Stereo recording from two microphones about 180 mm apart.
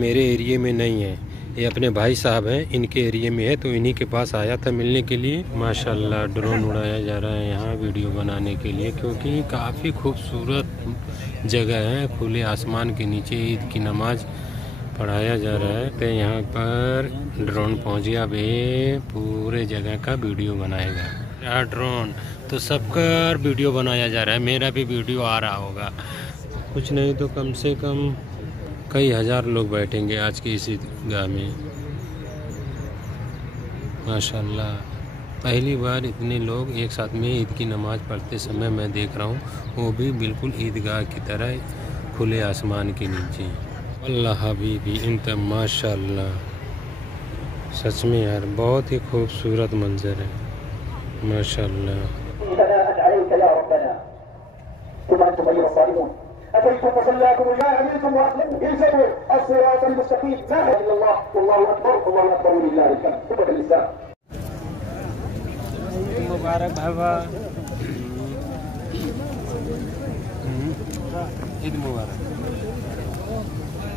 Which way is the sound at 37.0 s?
25° right (ahead or behind).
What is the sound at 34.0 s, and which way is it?
Speech, 30° right (ahead or behind).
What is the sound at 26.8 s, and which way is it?
Speech, 30° right (ahead or behind).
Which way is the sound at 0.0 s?
10° right (ahead or behind).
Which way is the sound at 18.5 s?
Centre (ahead or behind).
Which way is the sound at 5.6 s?
Centre (ahead or behind).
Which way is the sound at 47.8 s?
15° right (ahead or behind).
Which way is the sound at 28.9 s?
20° right (ahead or behind).